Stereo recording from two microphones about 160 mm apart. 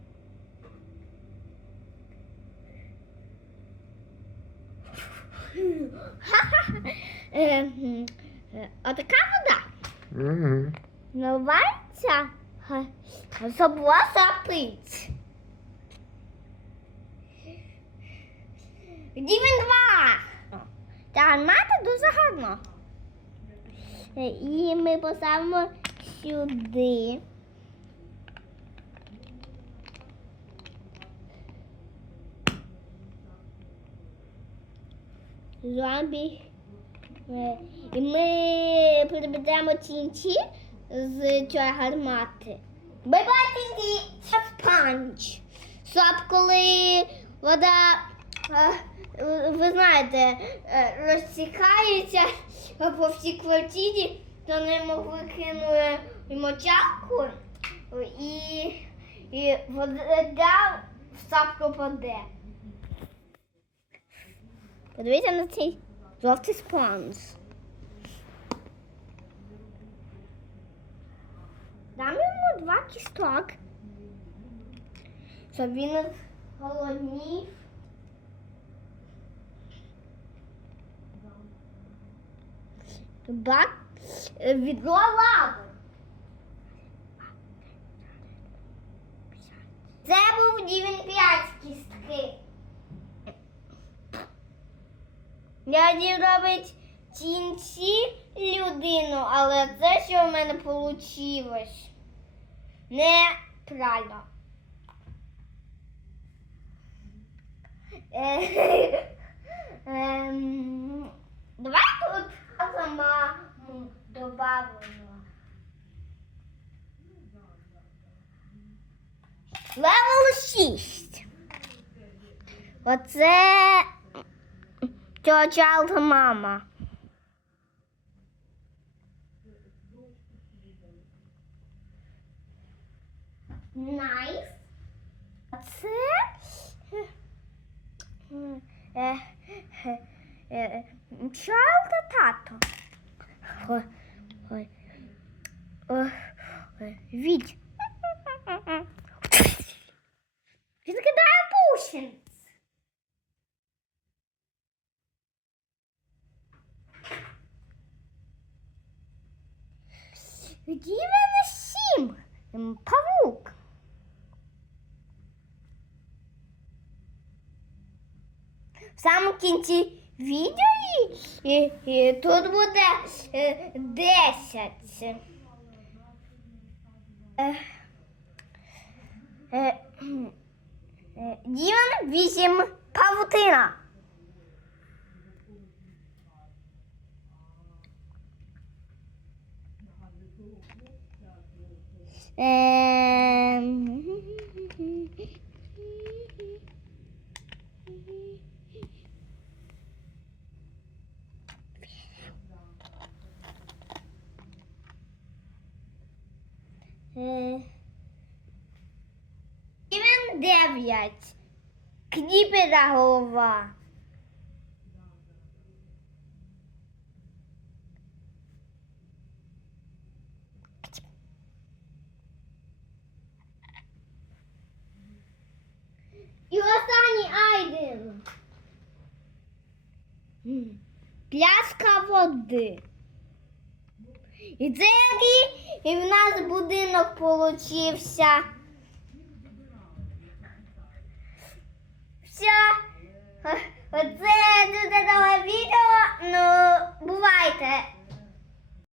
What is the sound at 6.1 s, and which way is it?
Laughter, 40° right (ahead or behind).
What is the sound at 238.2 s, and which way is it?
A woman's voice, 30° right (ahead or behind).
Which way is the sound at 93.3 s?
80° right.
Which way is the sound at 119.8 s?
55° right (ahead or behind).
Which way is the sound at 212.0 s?
75° right (ahead or behind).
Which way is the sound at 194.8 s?
55° right (ahead or behind).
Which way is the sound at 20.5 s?
75° right (ahead or behind).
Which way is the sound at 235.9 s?
30° right (ahead or behind).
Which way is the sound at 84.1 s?
50° right (ahead or behind).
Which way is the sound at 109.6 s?
20° right (ahead or behind).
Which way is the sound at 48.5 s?
85° right.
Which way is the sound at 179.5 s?
80° right.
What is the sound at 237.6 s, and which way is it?
A child's voice, 50° right (ahead or behind).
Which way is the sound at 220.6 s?
45° right (ahead or behind).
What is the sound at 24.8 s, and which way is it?
A child's voice, 30° right (ahead or behind).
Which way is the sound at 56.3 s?
50° right (ahead or behind).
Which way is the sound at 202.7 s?
30° right (ahead or behind).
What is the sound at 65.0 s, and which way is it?
A woman's voice, 40° right (ahead or behind).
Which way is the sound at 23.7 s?
35° right (ahead or behind).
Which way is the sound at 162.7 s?
40° right (ahead or behind).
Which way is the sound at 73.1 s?
90° right.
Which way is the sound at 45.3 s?
60° right (ahead or behind).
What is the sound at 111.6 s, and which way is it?
Speech, 40° right (ahead or behind).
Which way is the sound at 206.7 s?
80° right.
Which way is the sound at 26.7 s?
50° right (ahead or behind).